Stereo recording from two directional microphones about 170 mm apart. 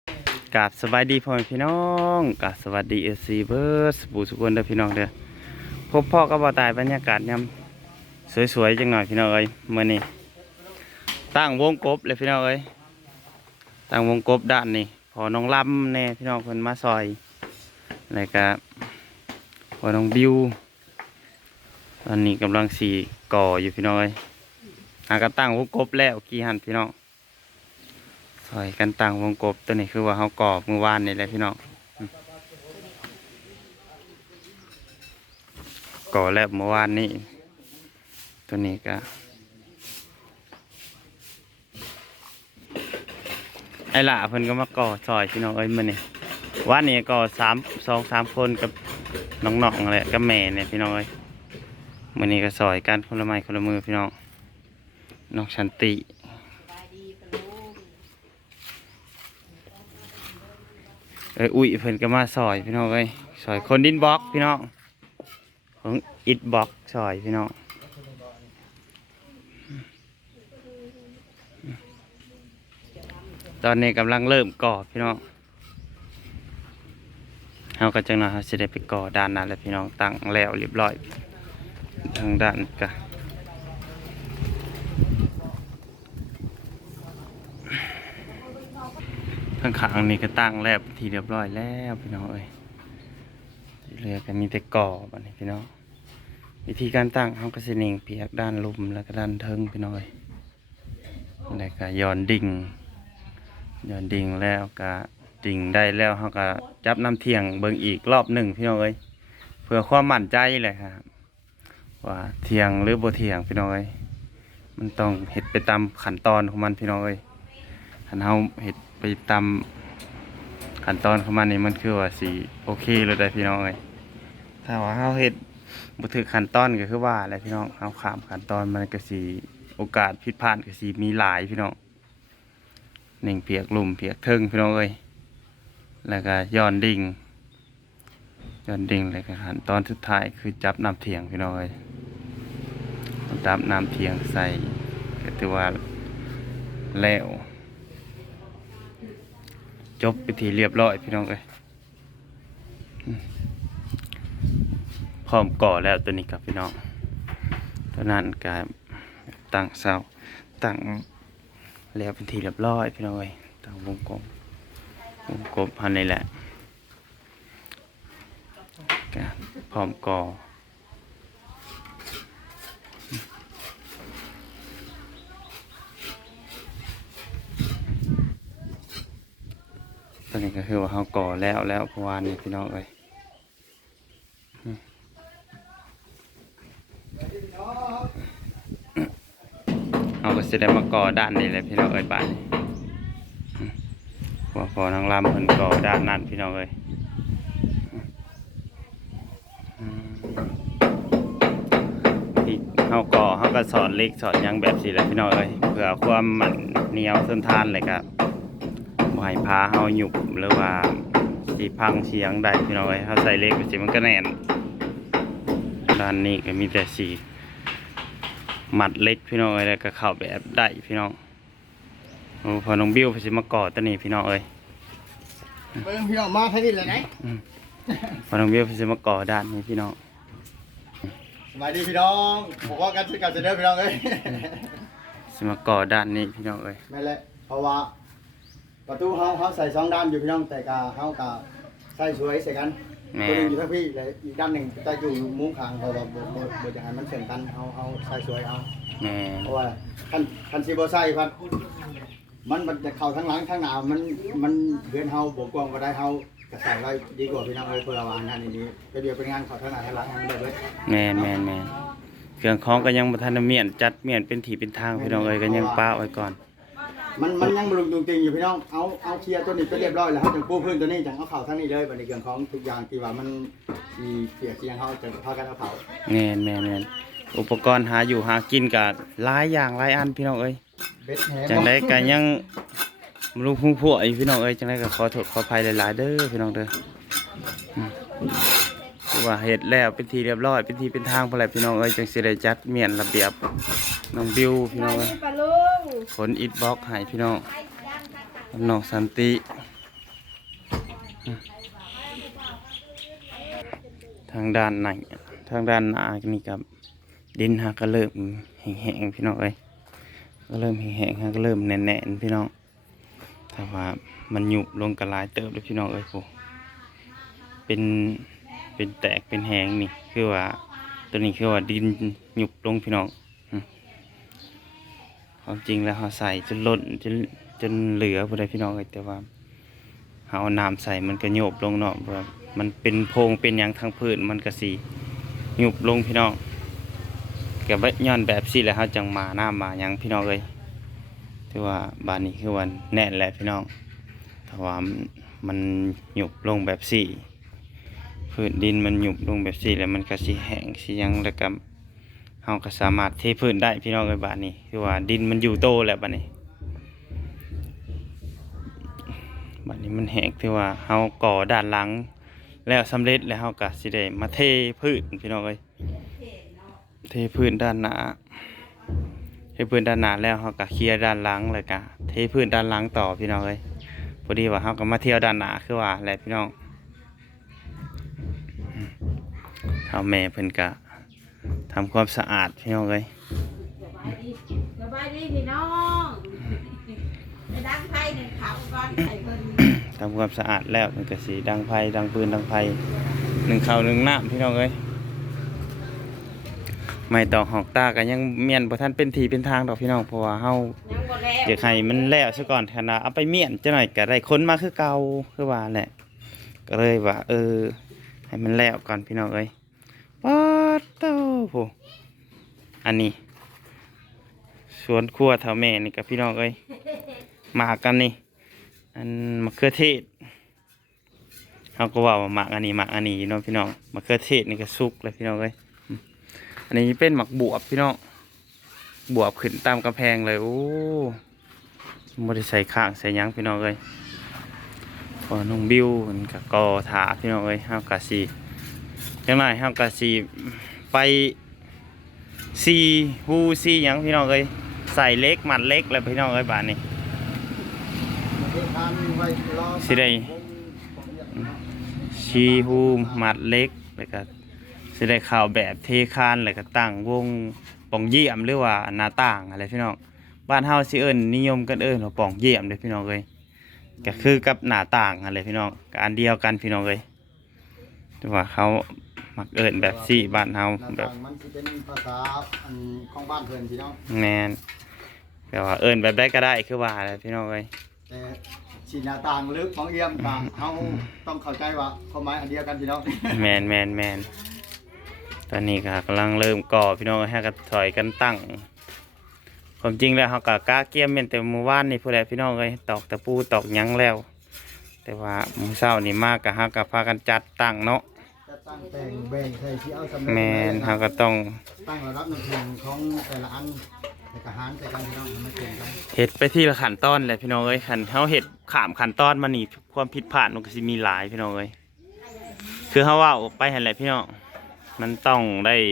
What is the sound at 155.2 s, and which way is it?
Speech, 5° right (ahead or behind).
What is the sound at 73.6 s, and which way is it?
Speech, centre (ahead or behind).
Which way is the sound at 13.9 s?
Centre (ahead or behind).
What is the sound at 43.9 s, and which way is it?
Speech, 5° right (ahead or behind).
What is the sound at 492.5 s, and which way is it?
Speech, 10° right (ahead or behind).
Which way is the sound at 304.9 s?
10° right (ahead or behind).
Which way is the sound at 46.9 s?
10° right (ahead or behind).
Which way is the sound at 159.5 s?
5° right (ahead or behind).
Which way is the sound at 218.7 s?
5° right (ahead or behind).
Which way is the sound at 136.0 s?
5° right (ahead or behind).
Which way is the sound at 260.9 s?
25° right (ahead or behind).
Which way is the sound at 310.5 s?
25° right (ahead or behind).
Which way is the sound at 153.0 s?
Centre (ahead or behind).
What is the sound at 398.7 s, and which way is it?
Speech, 5° right (ahead or behind).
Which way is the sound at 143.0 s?
5° right (ahead or behind).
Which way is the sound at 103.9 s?
10° right (ahead or behind).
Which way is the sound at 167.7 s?
Centre (ahead or behind).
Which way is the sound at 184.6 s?
5° right (ahead or behind).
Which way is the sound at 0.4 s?
10° right (ahead or behind).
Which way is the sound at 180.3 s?
Centre (ahead or behind).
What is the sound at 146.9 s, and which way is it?
Speech, 10° right (ahead or behind).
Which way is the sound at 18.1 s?
5° right (ahead or behind).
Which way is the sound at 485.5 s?
5° right (ahead or behind).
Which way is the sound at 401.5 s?
20° right (ahead or behind).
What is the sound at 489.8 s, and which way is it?
Speech, 10° right (ahead or behind).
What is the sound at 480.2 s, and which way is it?
Speech, centre (ahead or behind).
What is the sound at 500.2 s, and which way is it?
Speech, 5° right (ahead or behind).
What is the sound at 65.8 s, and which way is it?
Speech, 15° right (ahead or behind).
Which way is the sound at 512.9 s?
Centre (ahead or behind).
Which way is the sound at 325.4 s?
Centre (ahead or behind).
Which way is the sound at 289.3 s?
15° right (ahead or behind).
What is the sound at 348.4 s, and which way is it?
Speech, 10° right (ahead or behind).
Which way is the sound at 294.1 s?
5° right (ahead or behind).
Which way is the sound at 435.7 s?
10° right (ahead or behind).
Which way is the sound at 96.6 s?
10° right (ahead or behind).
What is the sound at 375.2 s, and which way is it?
Speech, 10° right (ahead or behind).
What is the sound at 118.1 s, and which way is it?
Speech, 5° right (ahead or behind).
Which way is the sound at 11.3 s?
5° right (ahead or behind).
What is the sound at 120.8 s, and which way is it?
Speech, 5° right (ahead or behind).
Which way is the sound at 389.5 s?
25° right (ahead or behind).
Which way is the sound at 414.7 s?
5° right (ahead or behind).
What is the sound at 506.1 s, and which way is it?
Speech, centre (ahead or behind).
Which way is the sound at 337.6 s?
10° right (ahead or behind).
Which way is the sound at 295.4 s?
5° right (ahead or behind).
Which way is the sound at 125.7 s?
20° right (ahead or behind).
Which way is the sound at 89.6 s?
Centre (ahead or behind).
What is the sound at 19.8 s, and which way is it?
Speech, 10° left (ahead or behind).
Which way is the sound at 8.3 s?
15° right (ahead or behind).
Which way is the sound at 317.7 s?
5° right (ahead or behind).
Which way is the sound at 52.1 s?
Centre (ahead or behind).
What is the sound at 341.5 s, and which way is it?
Speech, 25° right (ahead or behind).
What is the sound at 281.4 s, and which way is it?
Speech, 30° right (ahead or behind).